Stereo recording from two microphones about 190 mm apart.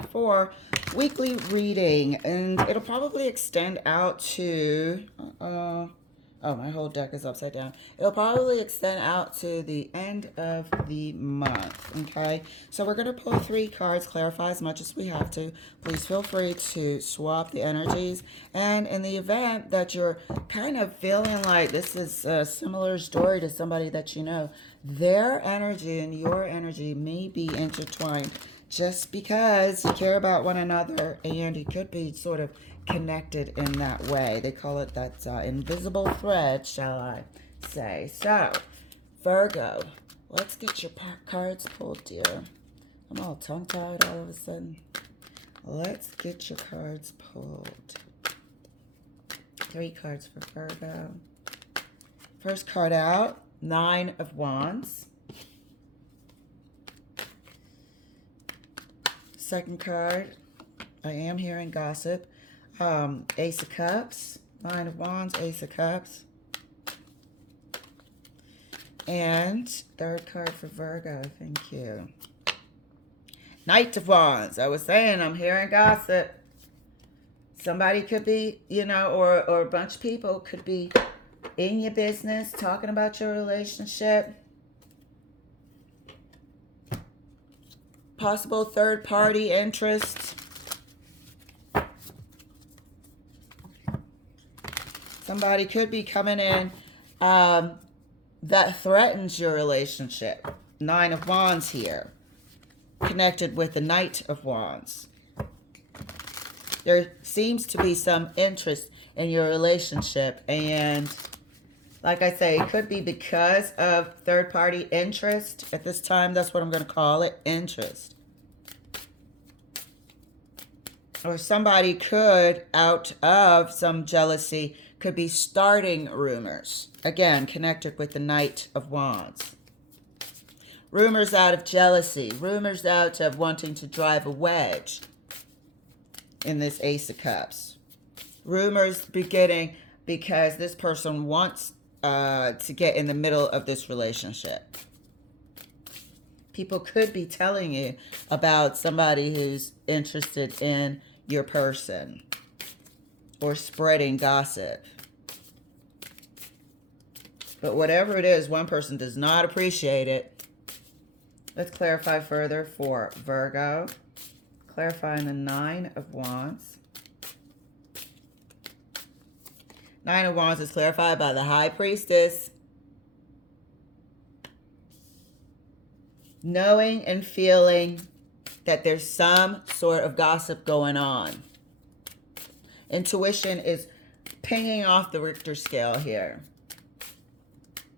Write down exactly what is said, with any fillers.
for weekly reading, and it'll probably extend out to uh oh, my whole deck is upside down. It'll probably extend out to the end of the month, okay? So we're going to pull three cards, clarify as much as we have to. Please feel free to swap the energies. And in the event that you're kind of feeling like this is a similar story to somebody that you know, their energy and your energy may be intertwined just because you care about one another, and you could be sort of connected in that way. They call it that uh, invisible thread, shall I say. So, Virgo, let's get your cards pulled, dear. I'm all tongue-tied all of a sudden. Let's get your cards pulled. Three cards for Virgo. First card out, Nine of Wands. Second card, I am hearing gossip. Um, Ace of Cups, Nine of Wands, Ace of Cups. And third card for Virgo, thank you. Knight of Wands. I was saying I'm hearing gossip. Somebody could be, you know, or, or a bunch of people could be in your business, talking about your relationship. Possible third party interest. Somebody could be coming in um, that threatens your relationship. Nine of Wands here. Connected with the Knight of Wands. There seems to be some interest in your relationship. And like I say, it could be because of third-party interest. At this time, that's what I'm going to call it, interest. Or somebody could, out of some jealousy, could be starting rumors. Again, connected with the Knight of Wands. Rumors out of jealousy. Rumors out of wanting to drive a wedge in this Ace of Cups. Rumors beginning because this person wants uh, to get in the middle of this relationship. People could be telling you about somebody who's interested in your person. Or spreading gossip. But whatever it is, one person does not appreciate it. Let's clarify further for Virgo. Clarifying the Nine of Wands. Nine of Wands is clarified by the High Priestess. Knowing and feeling that there's some sort of gossip going on. Intuition is pinging off the Richter scale here.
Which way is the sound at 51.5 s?
25° left (ahead or behind).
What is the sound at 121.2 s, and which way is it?
Speech, 40° left (ahead or behind).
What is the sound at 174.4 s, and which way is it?
Finger snapping, 35° left (ahead or behind).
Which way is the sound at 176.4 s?
45° left (ahead or behind).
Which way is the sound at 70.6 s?
50° left (ahead or behind).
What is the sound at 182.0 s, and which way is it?
Camera, 25° left (ahead or behind).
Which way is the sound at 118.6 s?
25° left (ahead or behind).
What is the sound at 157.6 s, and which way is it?
Speech, 45° left (ahead or behind).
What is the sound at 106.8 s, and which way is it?
Speech, 35° left (ahead or behind).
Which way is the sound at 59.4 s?
45° left (ahead or behind).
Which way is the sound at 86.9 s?
45° left (ahead or behind).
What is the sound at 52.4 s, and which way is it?
Speech, 40° left (ahead or behind).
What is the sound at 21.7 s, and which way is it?
Speech, 15° left (ahead or behind).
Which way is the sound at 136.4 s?
35° left (ahead or behind).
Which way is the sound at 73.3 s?
40° left (ahead or behind).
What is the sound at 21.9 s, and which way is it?
Speech, 35° left (ahead or behind).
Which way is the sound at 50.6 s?
45° left (ahead or behind).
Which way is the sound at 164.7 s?
45° left (ahead or behind).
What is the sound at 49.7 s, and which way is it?
Speech, 45° left (ahead or behind).